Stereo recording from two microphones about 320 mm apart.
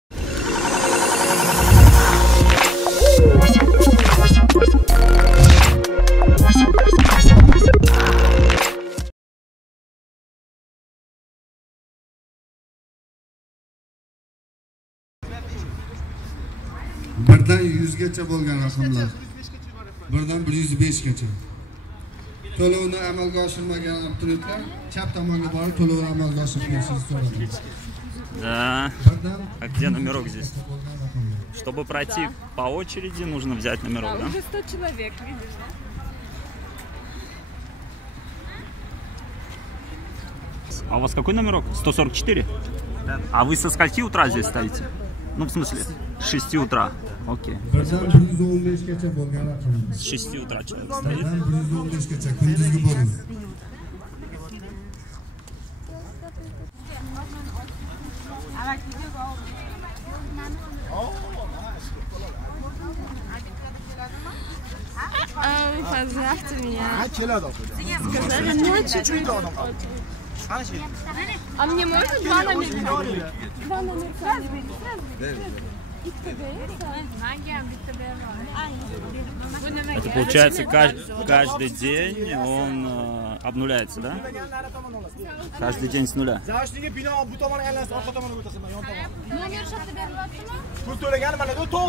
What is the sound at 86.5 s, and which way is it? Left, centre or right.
Speech, right.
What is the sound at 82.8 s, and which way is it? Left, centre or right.
Speech, right.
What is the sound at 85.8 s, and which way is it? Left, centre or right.
Speech, centre.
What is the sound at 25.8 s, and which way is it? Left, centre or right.
A man's voice, right.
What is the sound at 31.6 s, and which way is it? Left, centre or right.
Speech, centre.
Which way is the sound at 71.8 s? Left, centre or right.
Right.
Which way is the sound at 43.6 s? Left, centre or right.
Centre.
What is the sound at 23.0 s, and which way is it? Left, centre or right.
A man's voice, right.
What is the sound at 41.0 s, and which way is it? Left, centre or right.
A man's voice, right.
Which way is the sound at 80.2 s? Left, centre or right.
Right.